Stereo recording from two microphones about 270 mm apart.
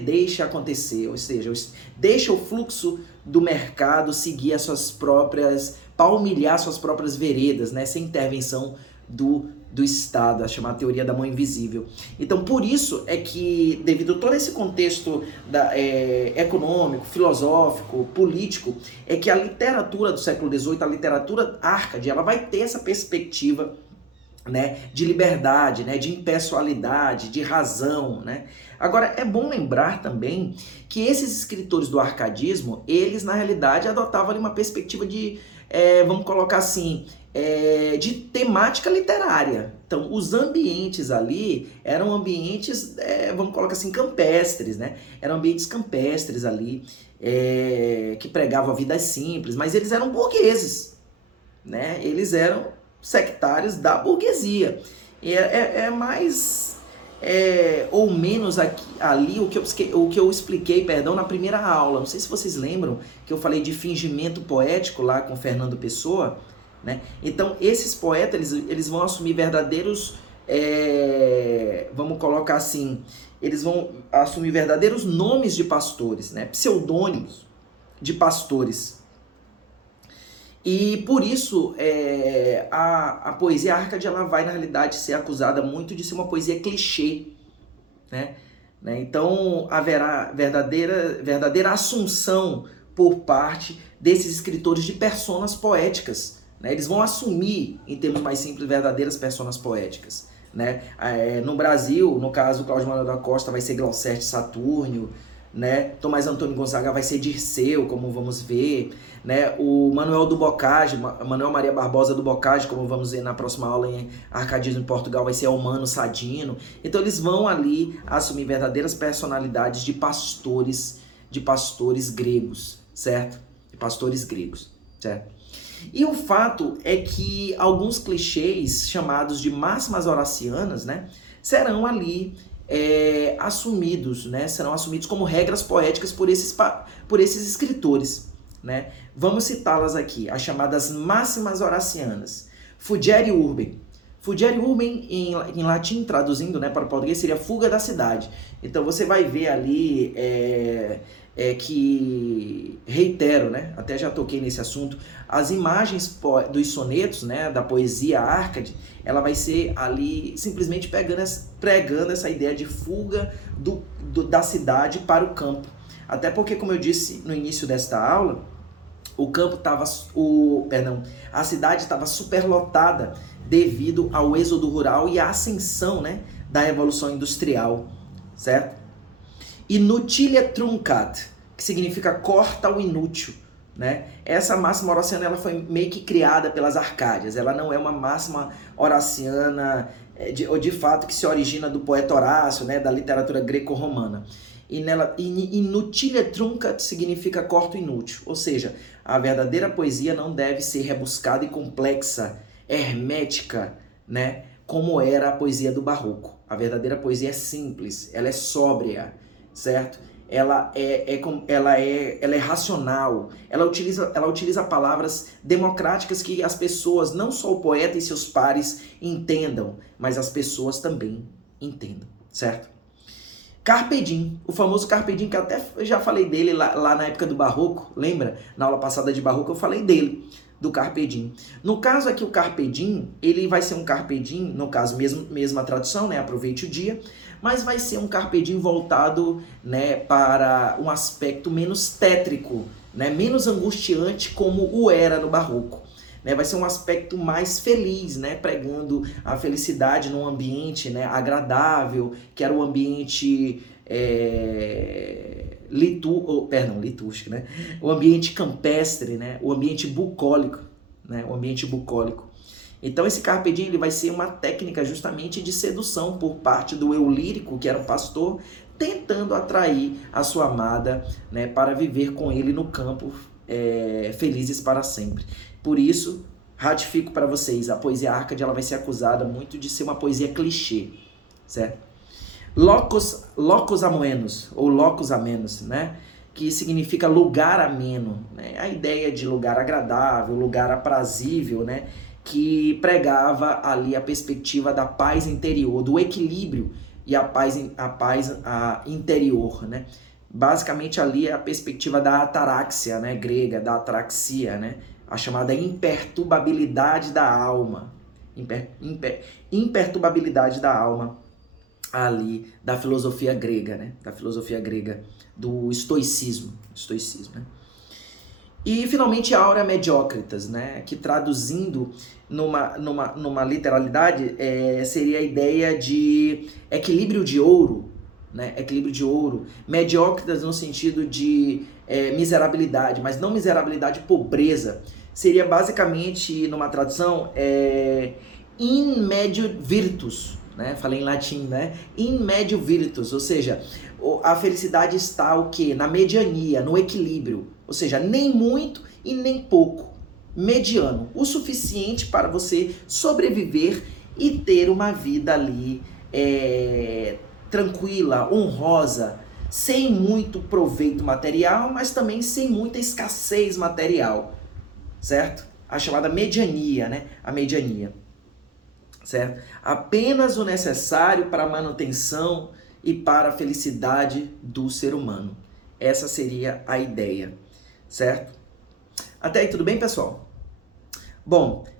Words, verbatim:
deixa acontecer, ou seja, deixa o fluxo do mercado seguir as suas próprias, palmilhar suas próprias veredas, né, sem intervenção do, do Estado, a chamada teoria da mão invisível. Então, por isso é que, devido a todo esse contexto da, é, econômico, filosófico, político, é que a literatura do século dezoito, a literatura Arcade, ela vai ter essa perspectiva, né, de liberdade, né, de impessoalidade, de razão, né? Agora, é bom lembrar também que esses escritores do arcadismo, eles, na realidade, adotavam ali uma perspectiva de, é, vamos colocar assim, é, de temática literária. Então, os ambientes ali eram ambientes, é, vamos colocar assim, campestres, né? Eram ambientes campestres ali, é, que pregavam a vida simples, mas eles eram burgueses, né? Eles eram sectários da burguesia. E é, é, é mais é, ou menos aqui, ali o que, eu, o que eu expliquei, perdão, na primeira aula. Não sei se vocês lembram que eu falei de fingimento poético lá com Fernando Pessoa, né? Então, esses poetas, eles, eles vão assumir verdadeiros, é, vamos colocar assim, eles vão assumir verdadeiros nomes de pastores, né? Pseudônimos de pastores. E por isso é, a, a poesia Arcade, ela vai na realidade ser acusada muito de ser uma poesia clichê, né? Né? Então haverá verdadeira, verdadeira assunção por parte desses escritores de personas poéticas, né? Eles vão assumir, em termos mais simples, verdadeiras personas poéticas, né? É, no Brasil, no caso, Cláudio Manuel da Costa vai ser Glaucerte Saturnio, né? Tomás Antônio Gonzaga vai ser Dirceu, como vamos ver, né? O Manuel do Bocage, Manuel Maria Barbosa do Bocage, como vamos ver na próxima aula em Arcadismo em Portugal, vai ser Eumano Sadino. Então eles vão ali assumir verdadeiras personalidades de pastores, de pastores gregos, certo? De pastores gregos, certo? E o fato é que alguns clichês chamados de máximas horacianas, né, serão ali É, assumidos, né? Serão assumidos como regras poéticas por esses, por esses escritores, né? Vamos citá-las aqui, as chamadas máximas horacianas. Fugere urbem. Fugere urbem, em, em latim, traduzindo, né, para o português, seria fuga da cidade. Então você vai ver ali é, é, que, reitero, né, até já toquei nesse assunto, as imagens dos sonetos, né, da poesia Arcade, ela vai ser ali simplesmente pegando, pregando essa ideia de fuga do, do, da cidade para o campo. Até porque, como eu disse no início desta aula, o campo estava, o, perdão, a cidade estava superlotada devido ao êxodo rural e à ascensão, né, da Revolução Industrial, certo? E nutilia truncat, que significa corta o inútil, né? Essa máxima horaciana, ela foi meio que criada pelas Arcádias, ela não é uma máxima horaciana de, ou de fato que se origina do poeta Horácio, né, da literatura greco-romana. E nela, inutilia truncat significa corta o inútil, ou seja, a verdadeira poesia não deve ser rebuscada e complexa, hermética, né, como era a poesia do Barroco. A verdadeira poesia é simples, ela é sóbria, certo? Ela é, é, ela, é, ela é racional, ela utiliza, ela utiliza palavras democráticas que as pessoas, não só o poeta e seus pares, entendam, mas as pessoas também entendam, certo? Carpe diem, o famoso Carpe diem, que até eu já falei dele lá, lá na época do Barroco, lembra? Na aula passada de Barroco eu falei dele, do Carpe diem. No caso aqui o Carpe diem, ele vai ser um Carpe diem, no caso mesmo, mesma tradução, né? Aproveite o dia, mas vai ser um Carpe diem voltado, né, para um aspecto menos tétrico, né, menos angustiante como o era no Barroco. Né, vai ser um aspecto mais feliz, né, pregando a felicidade num ambiente, né, agradável, que era o um ambiente é, litu, oh, perdão, litúrgico, né, o ambiente campestre, né, o ambiente bucólico, né, o ambiente bucólico. Então esse Carpe diem ele vai ser uma técnica justamente de sedução por parte do eu lírico, que era um pastor, tentando atrair a sua amada, né, para viver com ele no campo, é, felizes para sempre. Por isso, ratifico para vocês, a poesia Árcade ela vai ser acusada muito de ser uma poesia clichê, certo? Locus, locus amoenos, ou locus amenos, né? Que significa lugar ameno, né? A ideia de lugar agradável, lugar aprazível, né? Que pregava ali a perspectiva da paz interior, do equilíbrio e a paz, a paz a interior, né? Basicamente ali é a perspectiva da ataraxia, né? Grega, da ataraxia, né? A chamada imperturbabilidade da alma, imper, imper, imperturbabilidade da alma ali da filosofia grega, né? Da filosofia grega, do estoicismo, estoicismo, né? E, finalmente, a Aurea Mediocritas, né? Que traduzindo numa, numa, numa literalidade, é, seria a ideia de equilíbrio de ouro, né? Equilíbrio de ouro. Mediocritas no sentido de é, miserabilidade, mas não miserabilidade, pobreza. Seria basicamente, numa tradução, é, in medio virtus, né? Falei em latim, né? In medio virtus, ou seja, a felicidade está o quê? Na mediania, no equilíbrio. Ou seja, nem muito e nem pouco. Mediano. O suficiente para você sobreviver e ter uma vida ali é, tranquila, honrosa, sem muito proveito material, mas também sem muita escassez material. Certo? A chamada mediania, né? A mediania. Certo? Apenas o necessário para a manutenção e para a felicidade do ser humano. Essa seria a ideia. Certo? Até aí tudo bem, pessoal? Bom,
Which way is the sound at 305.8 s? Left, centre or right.
Centre.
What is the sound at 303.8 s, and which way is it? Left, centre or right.
Speech, centre.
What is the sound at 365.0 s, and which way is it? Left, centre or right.
Speech, centre.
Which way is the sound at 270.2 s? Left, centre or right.
Left.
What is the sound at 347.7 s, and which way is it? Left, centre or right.
A woman's voice, centre.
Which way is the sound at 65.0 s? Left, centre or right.
Centre.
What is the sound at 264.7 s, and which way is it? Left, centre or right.
Speech, left.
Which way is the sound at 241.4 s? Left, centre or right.
Left.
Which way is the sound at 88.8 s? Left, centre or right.
Centre.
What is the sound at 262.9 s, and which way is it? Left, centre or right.
Speech, left.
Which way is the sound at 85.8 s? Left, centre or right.
Left.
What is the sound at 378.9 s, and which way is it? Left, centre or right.
Speech, centre.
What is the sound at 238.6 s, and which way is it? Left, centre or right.
Speech, left.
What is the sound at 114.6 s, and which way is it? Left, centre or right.
Speech, left.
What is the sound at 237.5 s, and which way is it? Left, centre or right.
Speech, left.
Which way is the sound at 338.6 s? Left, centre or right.
Left.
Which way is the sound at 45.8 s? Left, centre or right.
Left.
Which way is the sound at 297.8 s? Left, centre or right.
Centre.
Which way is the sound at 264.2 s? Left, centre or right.
Centre.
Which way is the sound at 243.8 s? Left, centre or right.
Centre.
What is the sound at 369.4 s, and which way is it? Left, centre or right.
Speech, centre.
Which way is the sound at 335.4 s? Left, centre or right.
Centre.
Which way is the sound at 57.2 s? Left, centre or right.
Centre.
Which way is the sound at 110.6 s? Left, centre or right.
Centre.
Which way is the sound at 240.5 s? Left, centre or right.
Centre.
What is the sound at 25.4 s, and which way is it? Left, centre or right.
Speech, centre.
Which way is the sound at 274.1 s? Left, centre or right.
Left.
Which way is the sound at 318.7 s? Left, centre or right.
Centre.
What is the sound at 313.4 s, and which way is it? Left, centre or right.
Speech, centre.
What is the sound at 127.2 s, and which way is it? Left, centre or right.
Speech, left.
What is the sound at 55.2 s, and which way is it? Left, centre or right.
Speech, centre.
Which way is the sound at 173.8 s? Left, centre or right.
Left.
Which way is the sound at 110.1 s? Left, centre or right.
Left.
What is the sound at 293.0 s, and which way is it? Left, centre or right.
Speech, left.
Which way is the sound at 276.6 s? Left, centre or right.
Centre.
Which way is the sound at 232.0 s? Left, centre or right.
Centre.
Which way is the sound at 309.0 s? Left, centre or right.
Centre.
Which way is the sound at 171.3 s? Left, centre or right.
Centre.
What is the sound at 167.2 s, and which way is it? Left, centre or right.
Speech, centre.